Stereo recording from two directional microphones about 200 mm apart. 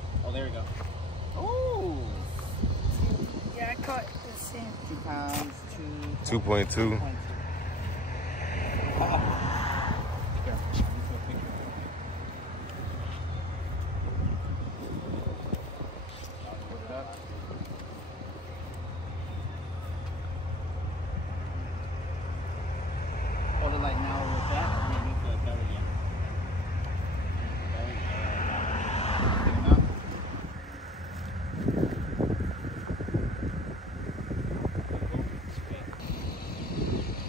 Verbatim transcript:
Oh, there we go. Oh. Yeah, I caught the same. Two pounds, two. Two point two. Hold it like now with that, underneath the belly again. Belly, uh,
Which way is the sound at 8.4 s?
45° left (ahead or behind).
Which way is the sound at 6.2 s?
10° left (ahead or behind).